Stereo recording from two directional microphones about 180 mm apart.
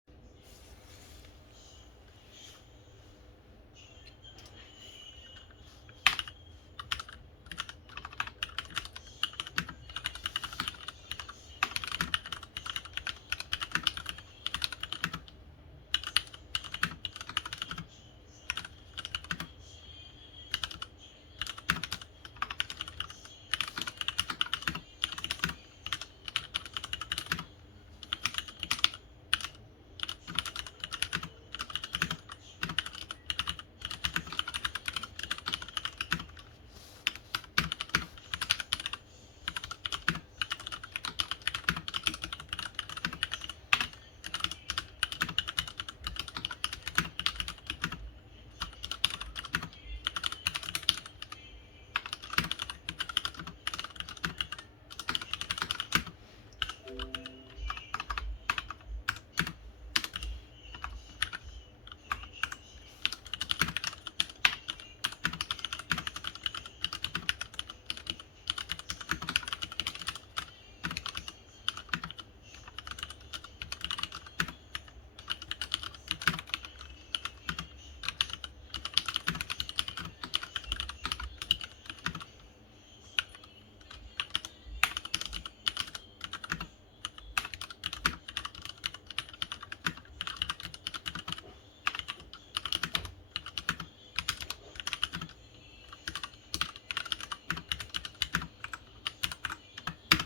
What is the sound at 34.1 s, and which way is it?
Typing, 15° left (ahead or behind).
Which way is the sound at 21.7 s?
15° left (ahead or behind).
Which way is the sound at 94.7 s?
15° left (ahead or behind).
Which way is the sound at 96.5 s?
15° left (ahead or behind).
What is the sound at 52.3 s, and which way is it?
Typing, 15° left (ahead or behind).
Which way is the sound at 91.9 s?
20° left (ahead or behind).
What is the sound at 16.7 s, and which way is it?
Typing, 15° left (ahead or behind).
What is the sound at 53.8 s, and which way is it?
Computer keyboard, 15° left (ahead or behind).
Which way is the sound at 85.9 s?
20° left (ahead or behind).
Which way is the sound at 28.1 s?
15° left (ahead or behind).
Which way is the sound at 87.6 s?
15° left (ahead or behind).